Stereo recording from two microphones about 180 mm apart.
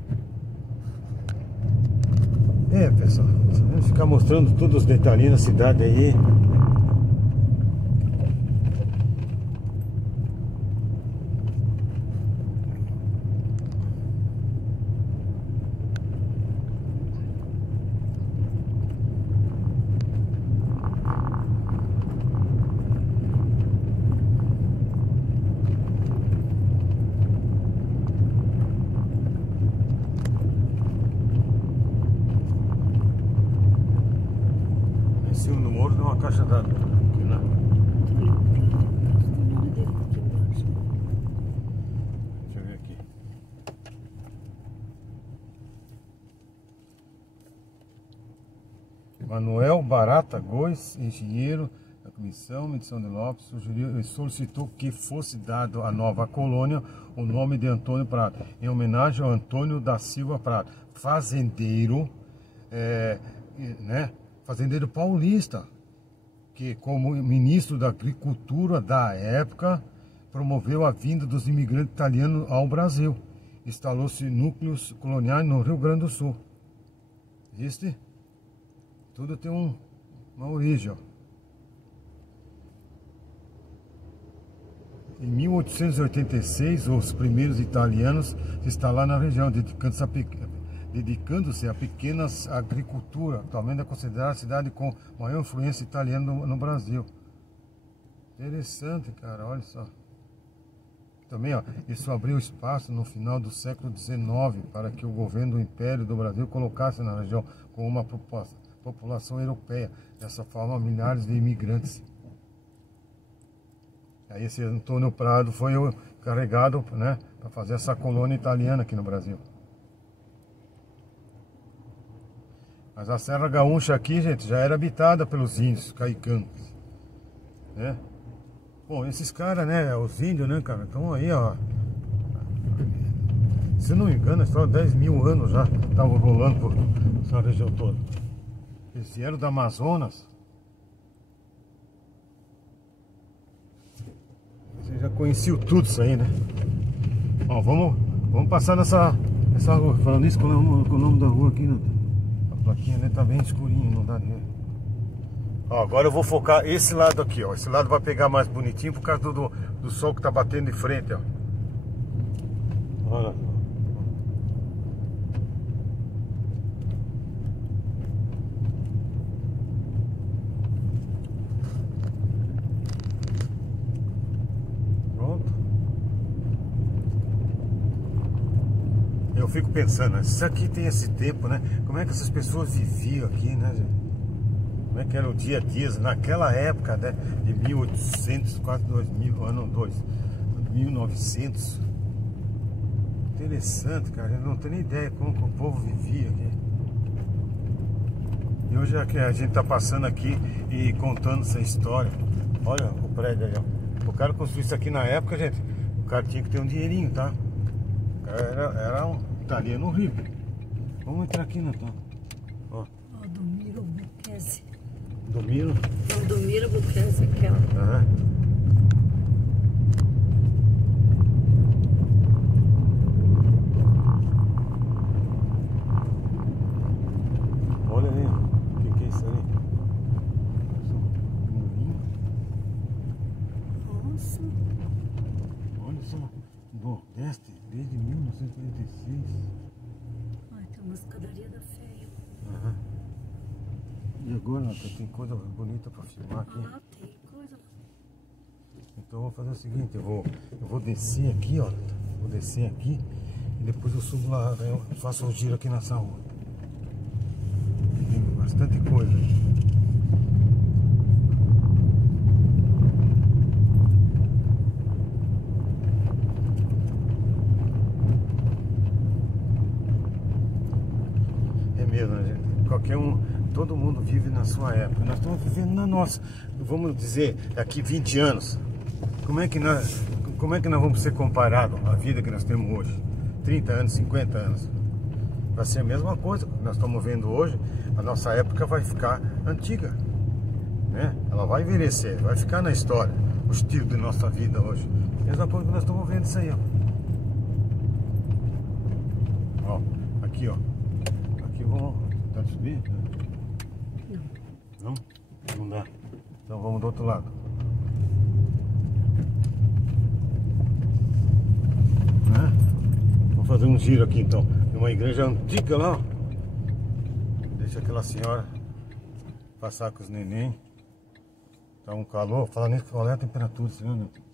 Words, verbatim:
É, pessoal, vamos ficar mostrando todos os detalhes da cidade aí. Em cima do morro tem uma caixa d'água aqui, né? Deixa eu ver aqui. Manuel Barata Góes, engenheiro da Comissão Medição de Lopes, sugeriu e solicitou que fosse dado à nova colônia o nome de Antônio Prata, em homenagem ao Antônio da Silva Prata, fazendeiro, é, né? Fazendeiro paulista, que como ministro da Agricultura da época, promoveu a vinda dos imigrantes italianos ao Brasil. Instalou-se núcleos coloniais no Rio Grande do Sul. Viste? Tudo tem um, uma origem. Ó. Em mil oitocentos e oitenta e seis, os primeiros italianos se instalaram na região, dedicando-se a dedicando-se a pequenas agricultura. Atualmente é considerada a cidade com maior influência italiana no, no Brasil. Interessante, cara, olha só. Também, ó, isso abriu espaço no final do século dezenove para que o governo do Império do Brasil colocasse na região com uma proposta, população europeia. Dessa forma, milhares de imigrantes. Aí esse Antônio Prado foi o carregado, né, para fazer essa colônia italiana aqui no Brasil. Mas a Serra Gaúcha aqui, gente, já era habitada pelos índios caicanos, né? Bom, esses caras, né, os índios, né, cara, estão aí, ó. Se não me engano, a história de dez mil anos já estavam rolando por essa região toda. Eles vieram do Amazonas. Você já conheceu tudo isso aí, né? Ó, vamos, vamos passar nessa, nessa rua. Falando isso, qual é o nome da rua aqui, né? A plaquinha ali tá bem escurinha, não dá de ver. Ó, agora eu vou focar esse lado aqui, ó. Esse lado vai pegar mais bonitinho por causa do, do sol que tá batendo de frente, ó. Olha. Eu fico pensando, isso aqui tem esse tempo, né? Como é que essas pessoas viviam aqui, né, gente? Como é que era o dia a dia naquela época, né? De mil e oitocentos, quase dois mil, ano dois, mil e novecentos. Interessante, cara. Eu não tenho nem ideia como que o povo vivia aqui. E hoje é que a gente tá passando aqui e contando essa história. Olha o prédio aí, ó. O cara construiu isso aqui na época, gente. O cara tinha que ter um dinheirinho, tá? O cara era, era um... estaria no Rio. Vamos entrar aqui, Natan. Ó. Ó, Domiro Buquese. Domiro? Não, Domiro Buquese, aquela. Aham. Olha ali, o que, que é isso aí? Um moinho. Nossa. Olha só, Nordeste, desde mil novecentos e quarenta e seis. Ai, tem uma escadaria da Feia. Aham. E agora, Natan, tem coisa bonita pra filmar aqui. Ah, tem coisa. Então eu vou fazer o seguinte, eu vou, eu vou descer aqui, ó. Vou descer aqui e depois eu subo lá, eu faço o giro aqui nessa rua. Tem bastante coisa. É mesmo, né, gente? Qualquer um, todo mundo vive na sua época. Nós estamos vivendo na nossa. Vamos dizer, daqui vinte anos. Como é que nós, como é que nós vamos ser comparados à vida que nós temos hoje? trinta anos, cinquenta anos. Vai ser a mesma coisa que nós estamos vendo hoje. A nossa época vai ficar antiga, né? Ela vai envelhecer, vai ficar na história, o estilo de nossa vida hoje. Mesma coisa que nós estamos vendo isso aí, ó. Ó, aqui, ó. Aqui vamos... Dá de subir? Não. Não? Não dá. Então vamos do outro lado. Né? Vamos fazer um giro aqui então. Tem uma igreja antiga lá, ó. Deixa aquela senhora passar com os neném. Tá um calor. Fala nisso, qual é a temperatura, senhor?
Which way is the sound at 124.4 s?
20° left (ahead or behind).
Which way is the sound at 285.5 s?
5° left (ahead or behind).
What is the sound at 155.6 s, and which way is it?
Speech, 20° left (ahead or behind).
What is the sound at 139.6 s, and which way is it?
Speech, 20° left (ahead or behind).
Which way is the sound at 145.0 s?
10° left (ahead or behind).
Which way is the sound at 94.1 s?
20° left (ahead or behind).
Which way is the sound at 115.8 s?
20° left (ahead or behind).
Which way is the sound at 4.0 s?
30° left (ahead or behind).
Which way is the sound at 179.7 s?
10° left (ahead or behind).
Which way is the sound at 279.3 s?
10° left (ahead or behind).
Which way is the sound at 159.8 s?
5° left (ahead or behind).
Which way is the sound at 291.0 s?
10° left (ahead or behind).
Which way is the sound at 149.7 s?
30° left (ahead or behind).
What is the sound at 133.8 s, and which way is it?
A man's voice, 15° left (ahead or behind).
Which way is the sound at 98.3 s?
20° left (ahead or behind).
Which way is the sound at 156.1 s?
10° left (ahead or behind).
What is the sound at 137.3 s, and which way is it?
Speech, centre (ahead or behind).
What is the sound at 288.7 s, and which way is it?
Speech, 10° left (ahead or behind).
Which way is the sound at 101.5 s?
20° left (ahead or behind).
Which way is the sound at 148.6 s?
20° left (ahead or behind).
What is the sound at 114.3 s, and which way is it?
A man's voice, 20° left (ahead or behind).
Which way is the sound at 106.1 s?
20° left (ahead or behind).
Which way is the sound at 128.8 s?
20° left (ahead or behind).